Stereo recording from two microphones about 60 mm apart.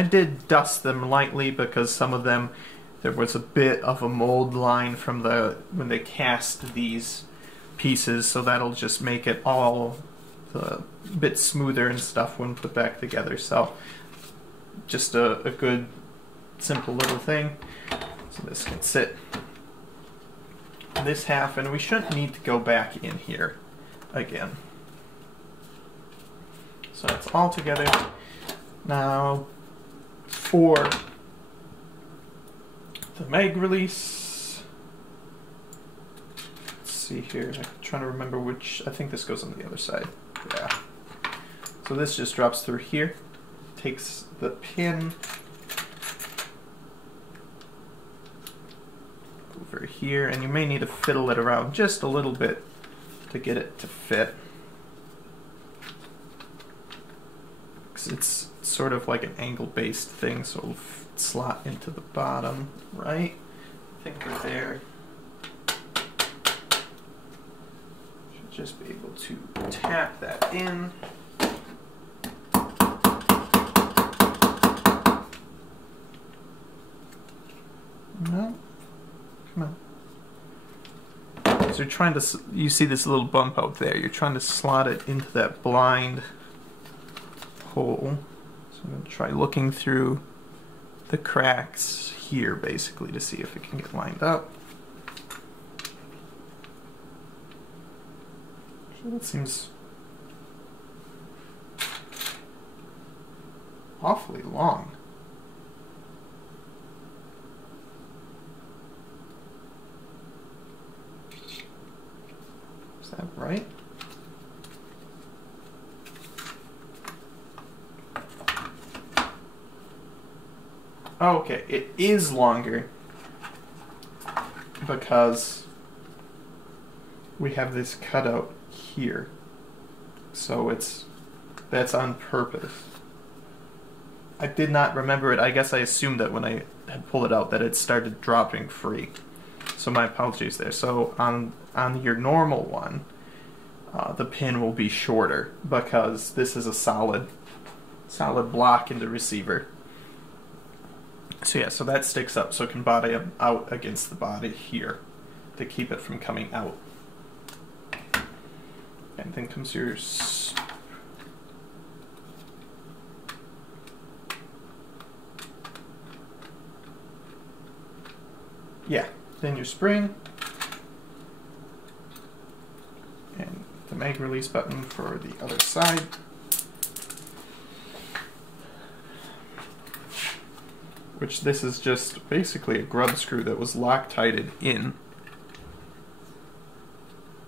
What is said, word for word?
I did dust them lightly because some of them, there was a bit of a mold line from the when they cast these pieces, so that'll just make it all a bit smoother and stuff when put back together. So just a, a good simple little thing. So this can sit this half, and we shouldn't need to go back in here again. So it's all together. Now for the mag release, let's see here, I'm trying to remember which, I think this goes on the other side. Yeah. So this just drops through here, takes the pin over here, and you may need to fiddle it around just a little bit to get it to fit. It's sort of like an angle-based thing, so it'll slot into the bottom, right? I think we're there. Should just be able to tap that in. No, come on. So you're trying to, you see this little bump out there, you're trying to slot it into that blind hole. So I'm going to try looking through the cracks here basically to see if it can get lined up. So that seems awfully long. Is that right? Oh, okay, it is longer because we have this cutout here. So it's, that's on purpose. I did not remember it. I guess I assumed that when I had pulled it out that it started dropping free. So my apologies there. So on, on your normal one, uh, the pin will be shorter because this is a solid, solid block in the receiver. So yeah, so that sticks up so it can body out against the body here to keep it from coming out. And then comes your yeah, then your spring and the mag release button for the other side. Which this is just basically a grub screw that was Loctited in.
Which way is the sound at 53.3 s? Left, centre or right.
Left.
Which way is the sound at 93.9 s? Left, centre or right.
Left.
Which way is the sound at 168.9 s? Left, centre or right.
Left.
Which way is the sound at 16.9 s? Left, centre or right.
Centre.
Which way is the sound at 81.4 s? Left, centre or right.
Centre.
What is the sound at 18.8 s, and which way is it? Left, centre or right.
Speech, left.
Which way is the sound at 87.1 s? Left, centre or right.
Centre.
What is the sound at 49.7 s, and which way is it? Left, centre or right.
Speech, left.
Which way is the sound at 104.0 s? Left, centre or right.
Left.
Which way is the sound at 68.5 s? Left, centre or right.
Left.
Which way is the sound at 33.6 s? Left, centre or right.
Left.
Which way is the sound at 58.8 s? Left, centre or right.
Left.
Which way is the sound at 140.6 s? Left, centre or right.
Left.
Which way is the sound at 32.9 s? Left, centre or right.
Left.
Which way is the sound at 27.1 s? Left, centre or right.
Centre.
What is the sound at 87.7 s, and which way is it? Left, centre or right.
Speech, left.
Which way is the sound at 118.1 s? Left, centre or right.
Centre.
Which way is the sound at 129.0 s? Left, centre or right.
Left.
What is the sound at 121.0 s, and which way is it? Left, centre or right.
Speech, centre.